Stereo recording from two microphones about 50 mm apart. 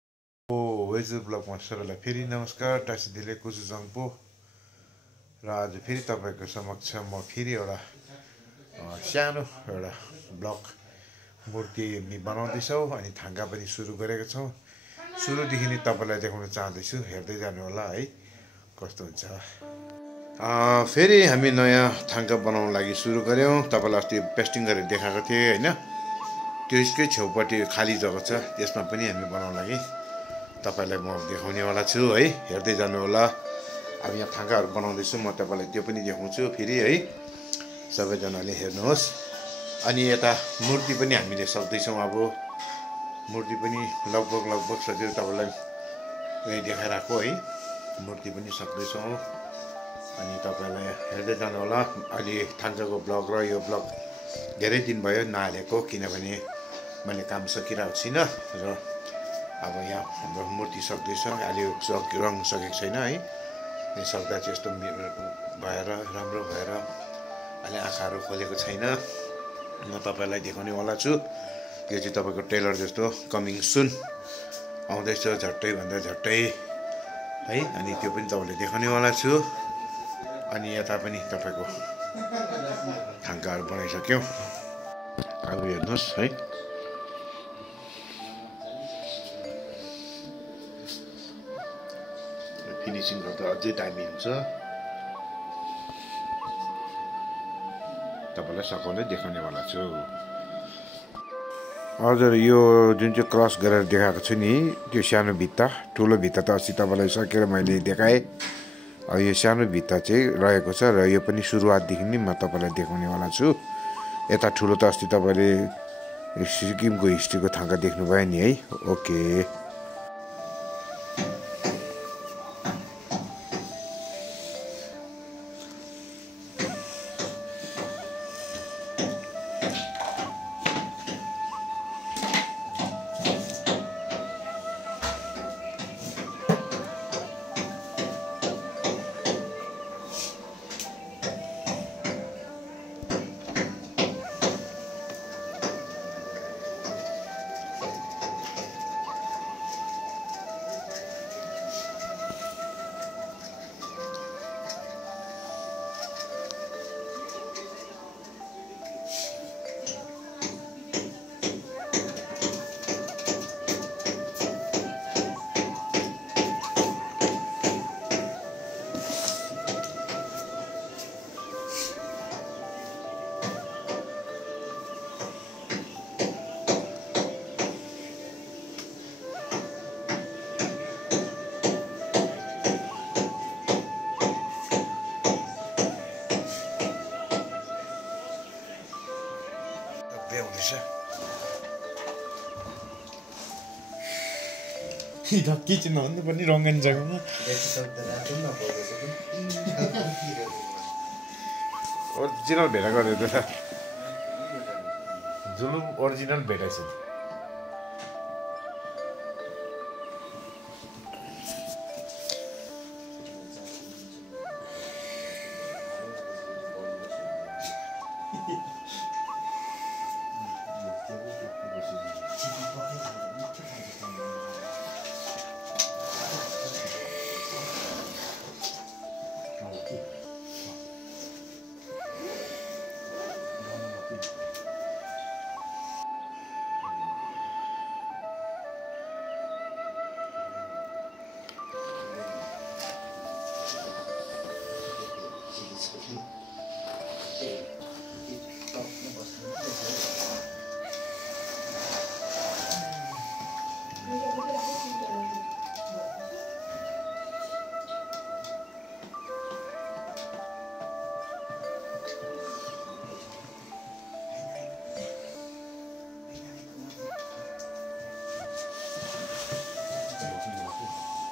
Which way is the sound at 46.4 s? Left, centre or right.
Centre.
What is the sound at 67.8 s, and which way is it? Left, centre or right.
Music, centre.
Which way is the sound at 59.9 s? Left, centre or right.
Centre.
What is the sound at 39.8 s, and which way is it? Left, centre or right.
Speech, right.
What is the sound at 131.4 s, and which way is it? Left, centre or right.
Music, centre.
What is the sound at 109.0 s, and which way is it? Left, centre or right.
Speech, centre.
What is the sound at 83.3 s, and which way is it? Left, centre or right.
Speech, centre.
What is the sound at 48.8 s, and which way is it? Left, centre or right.
Speech, centre.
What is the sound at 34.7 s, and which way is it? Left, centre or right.
Speech, left.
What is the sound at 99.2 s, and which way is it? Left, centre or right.
Speech, centre.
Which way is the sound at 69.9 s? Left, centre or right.
Centre.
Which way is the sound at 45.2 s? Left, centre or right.
Right.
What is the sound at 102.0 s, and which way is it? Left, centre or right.
Speech, left.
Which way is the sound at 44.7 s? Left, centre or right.
Right.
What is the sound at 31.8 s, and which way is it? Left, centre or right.
Speech, centre.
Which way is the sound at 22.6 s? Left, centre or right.
Centre.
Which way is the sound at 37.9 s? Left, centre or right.
Right.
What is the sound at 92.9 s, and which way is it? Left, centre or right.
Speech, centre.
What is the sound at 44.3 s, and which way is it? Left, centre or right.
Speech, centre.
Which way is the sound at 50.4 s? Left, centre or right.
Left.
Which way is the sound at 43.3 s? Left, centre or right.
Right.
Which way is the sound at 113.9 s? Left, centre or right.
Centre.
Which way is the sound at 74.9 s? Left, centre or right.
Centre.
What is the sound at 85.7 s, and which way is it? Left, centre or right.
Speech, centre.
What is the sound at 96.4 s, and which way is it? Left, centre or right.
Music, centre.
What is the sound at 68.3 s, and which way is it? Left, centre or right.
Speech, centre.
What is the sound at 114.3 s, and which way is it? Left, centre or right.
Speech, centre.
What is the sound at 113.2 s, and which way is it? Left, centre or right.
Music, centre.